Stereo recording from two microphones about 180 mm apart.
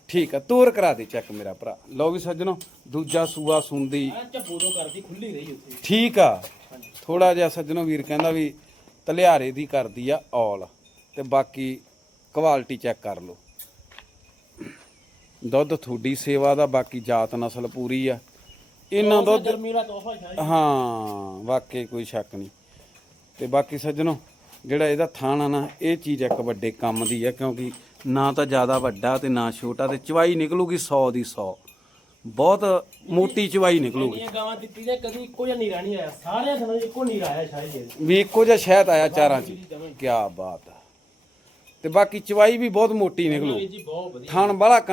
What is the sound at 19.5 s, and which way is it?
Speech, 35° left (ahead or behind).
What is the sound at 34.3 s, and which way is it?
Speech, 35° right (ahead or behind).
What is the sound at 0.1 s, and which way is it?
Speech, centre (ahead or behind).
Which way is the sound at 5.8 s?
Centre (ahead or behind).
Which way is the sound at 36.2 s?
Centre (ahead or behind).